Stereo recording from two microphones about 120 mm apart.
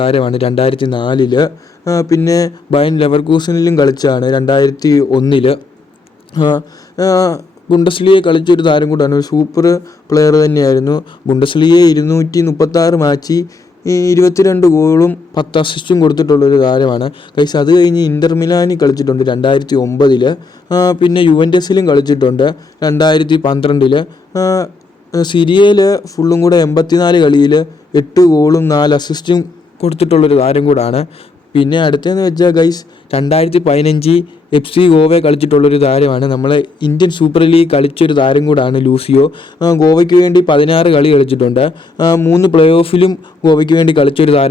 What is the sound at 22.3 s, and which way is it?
Speech, 35° left (ahead or behind).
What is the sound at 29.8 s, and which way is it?
A man's voice, 60° left (ahead or behind).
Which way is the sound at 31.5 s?
45° left (ahead or behind).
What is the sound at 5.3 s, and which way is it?
Speech, 50° left (ahead or behind).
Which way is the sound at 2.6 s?
50° left (ahead or behind).